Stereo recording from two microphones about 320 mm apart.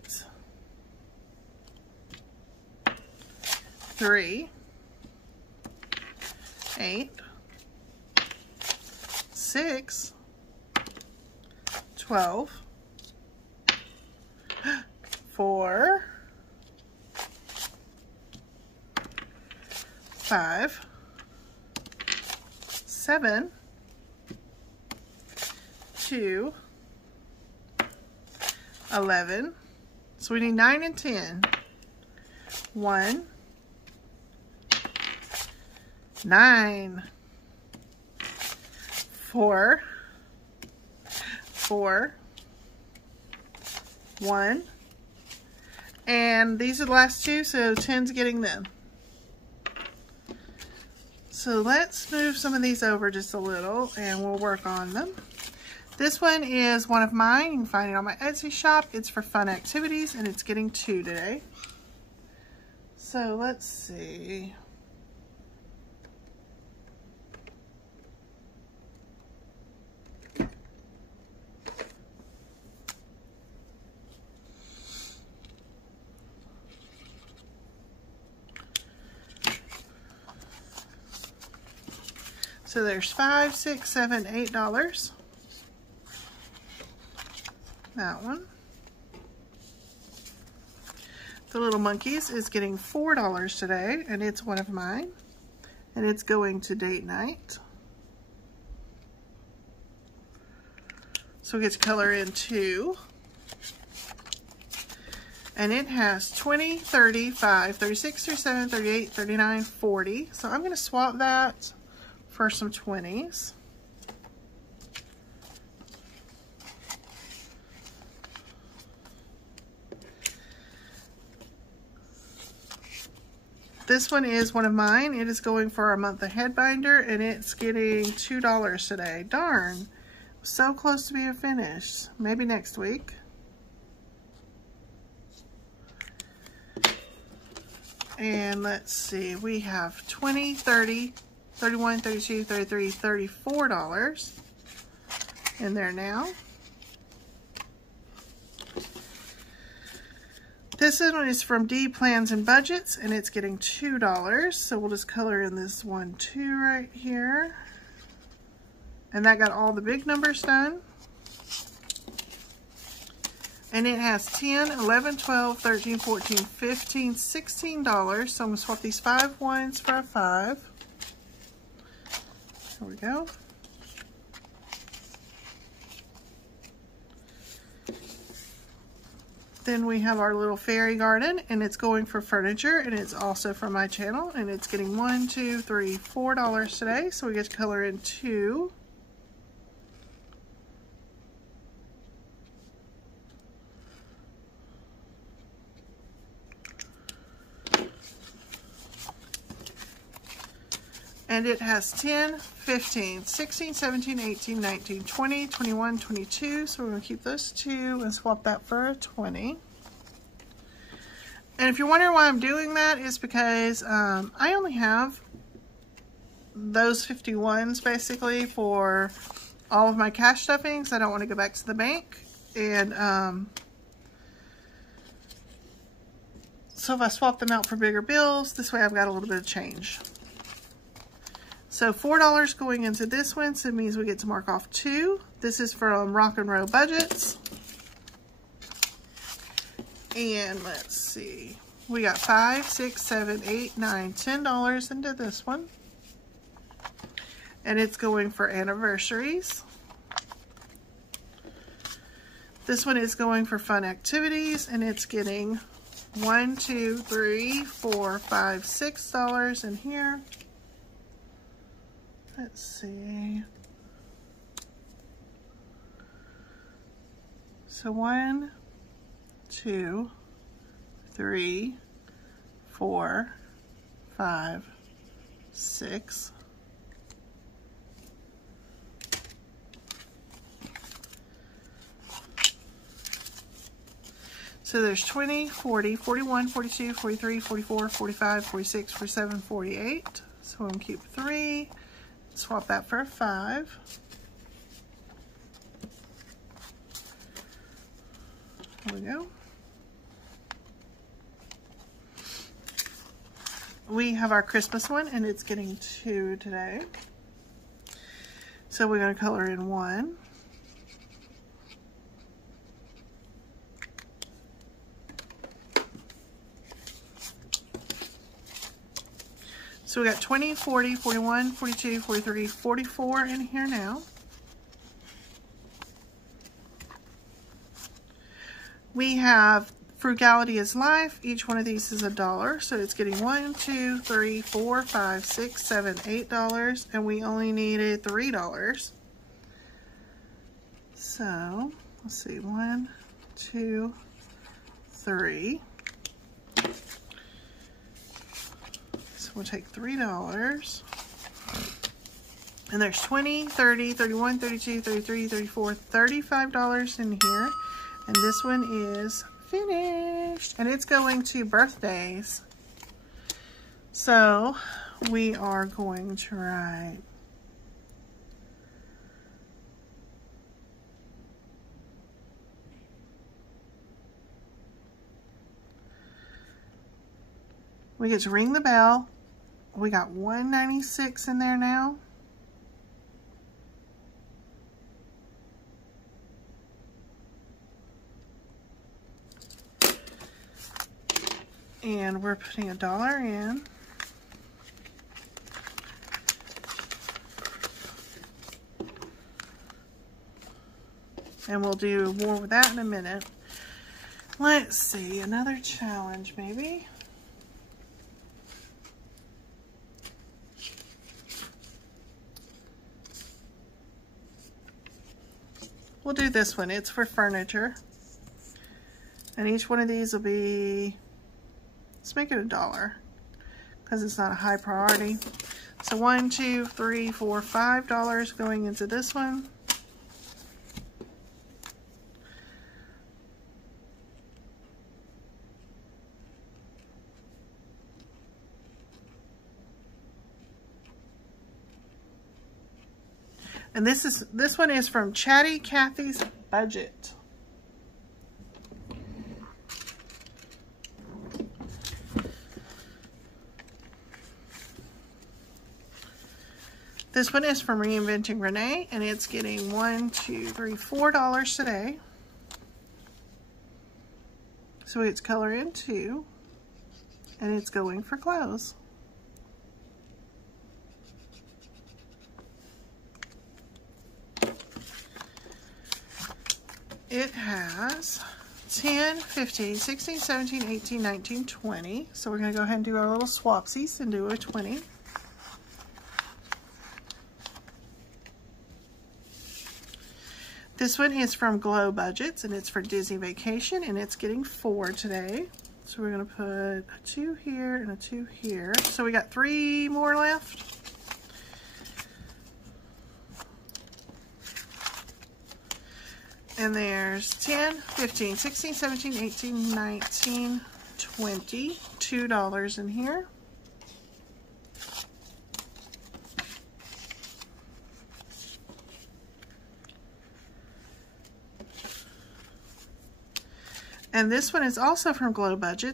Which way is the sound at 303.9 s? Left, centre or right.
Centre.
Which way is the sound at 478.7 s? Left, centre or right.
Centre.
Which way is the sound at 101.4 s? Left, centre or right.
Centre.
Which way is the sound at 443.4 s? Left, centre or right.
Centre.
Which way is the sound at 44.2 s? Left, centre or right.
Centre.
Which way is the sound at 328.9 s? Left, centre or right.
Centre.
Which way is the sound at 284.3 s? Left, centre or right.
Centre.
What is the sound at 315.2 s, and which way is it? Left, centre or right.
Typing, right.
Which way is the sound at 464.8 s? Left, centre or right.
Centre.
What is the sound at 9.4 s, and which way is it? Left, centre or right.
Speech, centre.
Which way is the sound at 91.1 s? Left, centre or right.
Centre.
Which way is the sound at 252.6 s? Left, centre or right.
Centre.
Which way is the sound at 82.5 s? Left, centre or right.
Centre.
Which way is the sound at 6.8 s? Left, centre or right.
Centre.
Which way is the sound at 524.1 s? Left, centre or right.
Centre.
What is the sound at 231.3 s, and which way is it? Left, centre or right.
Speech, centre.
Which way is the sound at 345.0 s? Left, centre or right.
Centre.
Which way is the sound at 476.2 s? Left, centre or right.
Centre.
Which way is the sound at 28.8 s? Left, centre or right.
Centre.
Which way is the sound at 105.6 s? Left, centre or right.
Centre.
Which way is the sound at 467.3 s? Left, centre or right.
Centre.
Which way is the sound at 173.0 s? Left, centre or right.
Centre.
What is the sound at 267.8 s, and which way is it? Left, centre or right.
Speech, centre.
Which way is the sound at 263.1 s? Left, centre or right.
Centre.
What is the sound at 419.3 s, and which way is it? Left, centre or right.
Speech, centre.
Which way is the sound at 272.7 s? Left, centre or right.
Centre.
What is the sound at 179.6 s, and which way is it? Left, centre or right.
Speech, centre.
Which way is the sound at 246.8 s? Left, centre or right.
Centre.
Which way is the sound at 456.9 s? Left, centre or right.
Centre.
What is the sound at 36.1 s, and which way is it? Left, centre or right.
Speech, centre.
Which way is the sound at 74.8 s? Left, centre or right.
Centre.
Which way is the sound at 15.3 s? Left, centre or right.
Centre.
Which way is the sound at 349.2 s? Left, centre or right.
Centre.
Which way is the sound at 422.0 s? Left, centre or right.
Centre.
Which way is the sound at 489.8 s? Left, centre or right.
Centre.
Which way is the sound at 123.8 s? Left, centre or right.
Centre.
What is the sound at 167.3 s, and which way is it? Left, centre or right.
Speech, centre.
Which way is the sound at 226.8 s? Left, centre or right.
Centre.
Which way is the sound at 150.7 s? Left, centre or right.
Centre.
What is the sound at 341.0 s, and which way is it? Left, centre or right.
Speech, centre.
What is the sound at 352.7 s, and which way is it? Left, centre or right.
Speech, centre.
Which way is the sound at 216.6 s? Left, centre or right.
Centre.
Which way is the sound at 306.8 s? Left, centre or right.
Right.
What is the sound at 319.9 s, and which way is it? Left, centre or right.
Speech, centre.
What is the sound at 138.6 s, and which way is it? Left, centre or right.
Speech, centre.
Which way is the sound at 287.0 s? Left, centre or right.
Centre.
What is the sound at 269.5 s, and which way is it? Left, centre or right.
Speech, centre.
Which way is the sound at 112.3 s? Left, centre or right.
Centre.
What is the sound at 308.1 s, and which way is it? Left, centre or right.
Speech, centre.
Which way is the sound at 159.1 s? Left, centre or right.
Centre.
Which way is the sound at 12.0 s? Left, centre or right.
Centre.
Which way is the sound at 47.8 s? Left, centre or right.
Centre.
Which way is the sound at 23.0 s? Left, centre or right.
Centre.